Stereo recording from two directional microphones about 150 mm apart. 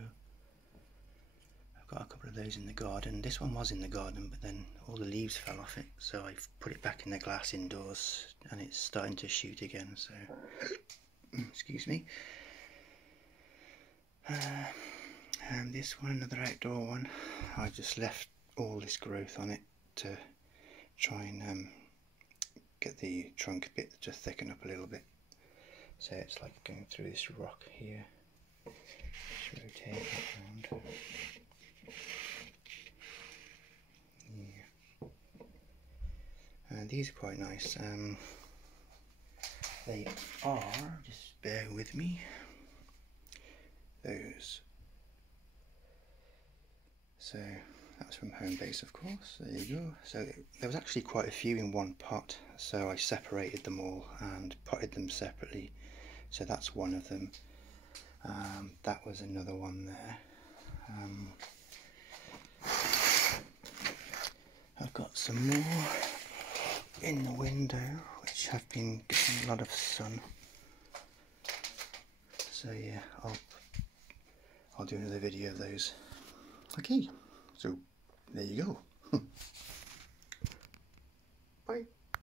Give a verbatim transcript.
I've got a couple of those in the garden. This one was in the garden, but then all the leaves fell off it, so I've put it back in the glass indoors and it's starting to shoot again, so excuse me. Uh, and this one, another outdoor one, I just left all this growth on it to try and um, get the trunk a bit to thicken up a little bit. So it's like going through this rock here. Just rotate that round. Yeah. And these are quite nice. Um, they are, just bear with me, those. So that's from Homebase, of course. There you go. So there was actually quite a few in one pot, so I separated them all and potted them separately. So that's one of them. Um, that was another one there. Um, I've got some more in the window, which have been getting a lot of sun. So yeah, I'll I'll do another video of those. Okay, so there you go. Bye.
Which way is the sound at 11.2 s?
10° left (ahead or behind).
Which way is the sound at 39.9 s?
40° right (ahead or behind).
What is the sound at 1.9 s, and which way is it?
Speech, 5° left (ahead or behind).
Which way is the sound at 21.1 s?
5° left (ahead or behind).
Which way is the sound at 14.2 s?
5° left (ahead or behind).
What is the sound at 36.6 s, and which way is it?
Speech, 10° left (ahead or behind).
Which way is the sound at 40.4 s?
30° right (ahead or behind).